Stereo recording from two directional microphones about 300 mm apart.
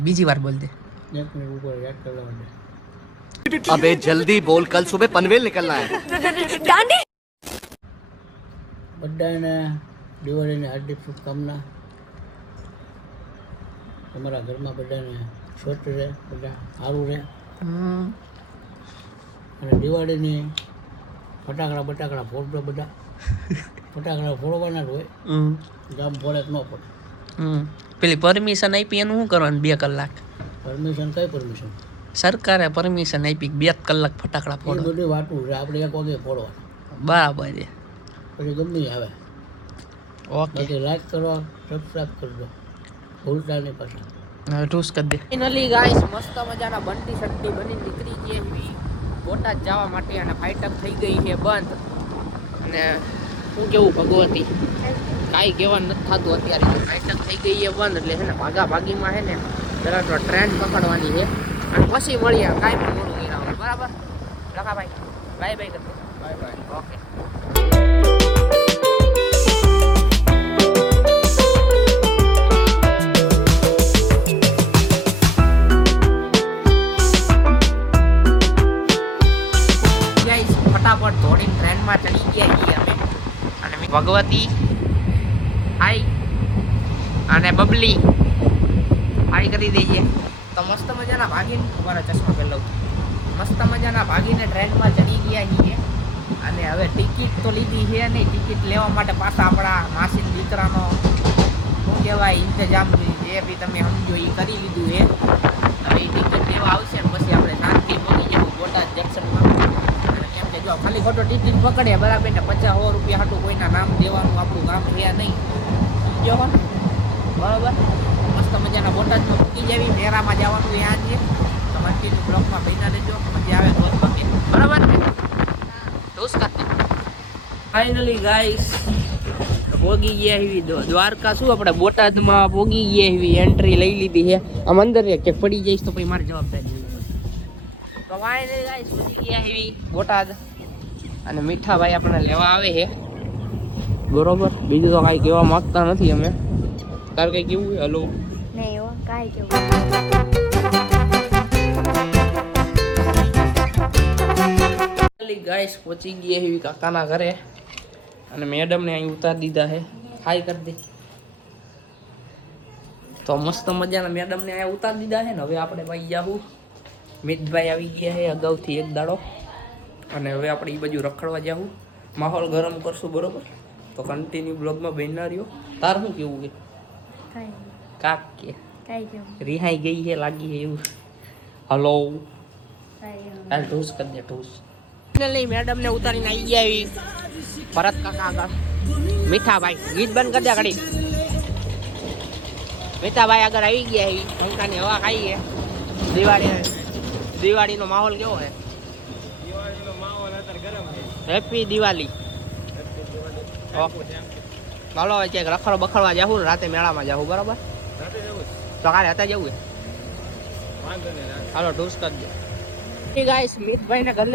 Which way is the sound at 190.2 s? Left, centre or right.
Centre.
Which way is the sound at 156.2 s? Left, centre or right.
Centre.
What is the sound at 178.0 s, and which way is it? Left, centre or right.
Speech, centre.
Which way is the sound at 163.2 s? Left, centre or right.
Centre.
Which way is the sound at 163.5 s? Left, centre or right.
Centre.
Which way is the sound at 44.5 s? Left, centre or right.
Centre.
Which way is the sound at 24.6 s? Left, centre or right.
Left.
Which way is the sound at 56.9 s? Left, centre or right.
Centre.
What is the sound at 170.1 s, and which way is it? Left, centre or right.
Speech, centre.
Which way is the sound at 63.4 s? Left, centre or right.
Centre.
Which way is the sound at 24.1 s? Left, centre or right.
Centre.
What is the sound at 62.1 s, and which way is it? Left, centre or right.
Speech, centre.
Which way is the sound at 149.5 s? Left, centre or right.
Centre.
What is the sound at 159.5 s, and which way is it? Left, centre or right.
A woman's voice, centre.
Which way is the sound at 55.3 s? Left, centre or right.
Left.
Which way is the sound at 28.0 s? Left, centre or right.
Centre.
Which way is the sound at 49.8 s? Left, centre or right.
Left.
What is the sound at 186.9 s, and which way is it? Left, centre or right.
Speech, centre.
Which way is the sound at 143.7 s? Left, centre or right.
Centre.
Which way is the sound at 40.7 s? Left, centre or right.
Left.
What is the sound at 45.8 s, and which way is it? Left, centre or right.
Speech, centre.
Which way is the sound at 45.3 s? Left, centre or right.
Centre.